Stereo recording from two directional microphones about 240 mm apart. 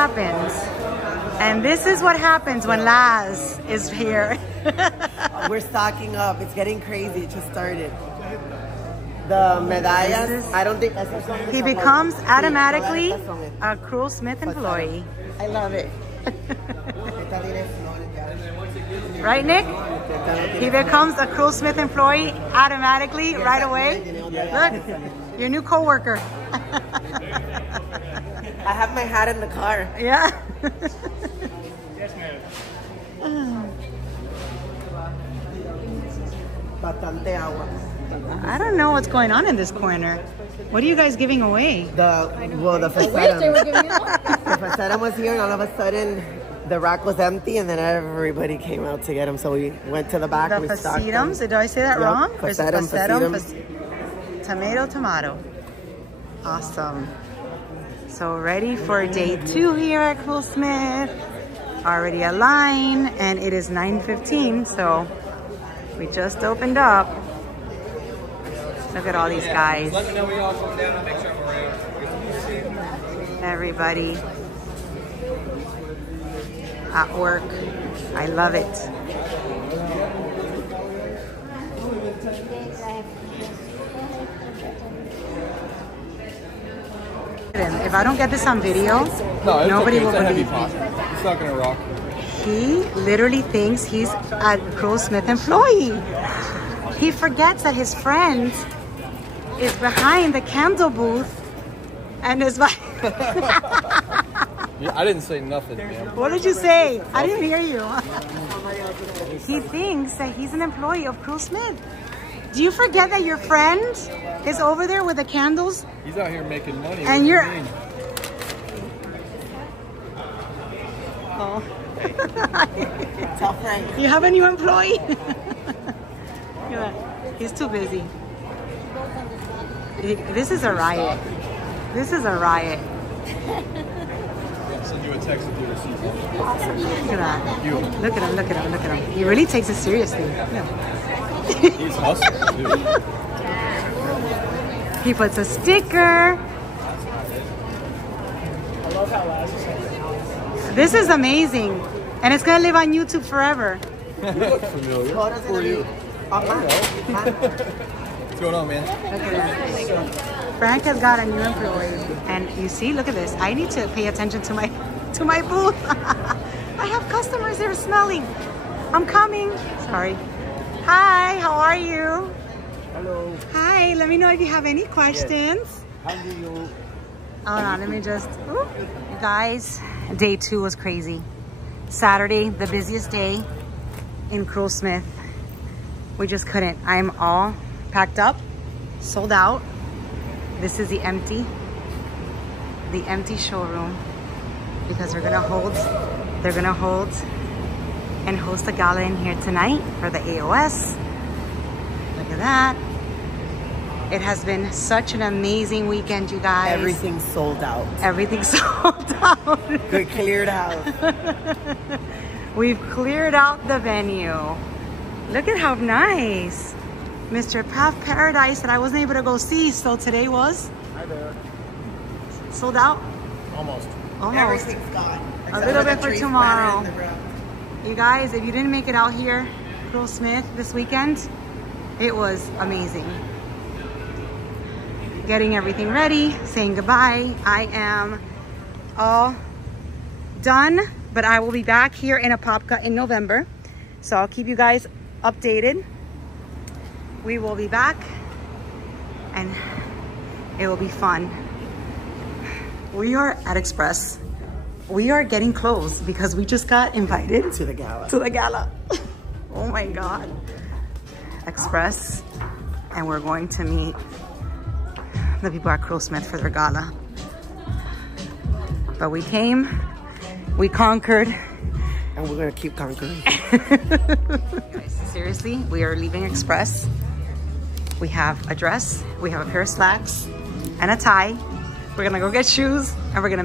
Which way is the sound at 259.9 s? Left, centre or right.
Centre.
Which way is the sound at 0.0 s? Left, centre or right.
Centre.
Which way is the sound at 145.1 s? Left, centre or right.
Centre.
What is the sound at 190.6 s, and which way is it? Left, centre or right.
A woman's voice, centre.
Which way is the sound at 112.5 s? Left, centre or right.
Right.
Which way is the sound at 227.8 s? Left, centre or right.
Centre.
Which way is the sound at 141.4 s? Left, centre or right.
Centre.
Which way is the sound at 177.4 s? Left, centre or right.
Centre.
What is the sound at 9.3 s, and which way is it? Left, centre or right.
A woman's voice, centre.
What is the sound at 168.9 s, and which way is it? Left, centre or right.
A child's voice, centre.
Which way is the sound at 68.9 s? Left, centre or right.
Centre.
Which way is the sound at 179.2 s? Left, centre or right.
Centre.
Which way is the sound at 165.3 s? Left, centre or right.
Centre.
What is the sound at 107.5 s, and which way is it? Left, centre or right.
Speech, centre.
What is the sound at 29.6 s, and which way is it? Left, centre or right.
Speech, centre.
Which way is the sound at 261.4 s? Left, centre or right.
Centre.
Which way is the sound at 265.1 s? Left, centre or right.
Centre.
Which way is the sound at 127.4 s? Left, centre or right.
Centre.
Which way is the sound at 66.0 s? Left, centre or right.
Centre.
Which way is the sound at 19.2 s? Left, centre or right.
Centre.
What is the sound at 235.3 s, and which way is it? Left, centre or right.
A woman's voice, centre.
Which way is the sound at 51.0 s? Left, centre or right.
Centre.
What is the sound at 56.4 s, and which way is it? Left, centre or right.
Speech, centre.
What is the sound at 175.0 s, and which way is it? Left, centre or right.
A woman's voice, right.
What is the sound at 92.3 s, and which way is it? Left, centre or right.
Speech, centre.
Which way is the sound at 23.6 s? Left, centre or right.
Centre.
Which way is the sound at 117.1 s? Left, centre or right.
Centre.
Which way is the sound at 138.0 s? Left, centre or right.
Centre.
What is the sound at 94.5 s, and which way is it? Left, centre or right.
Speech, centre.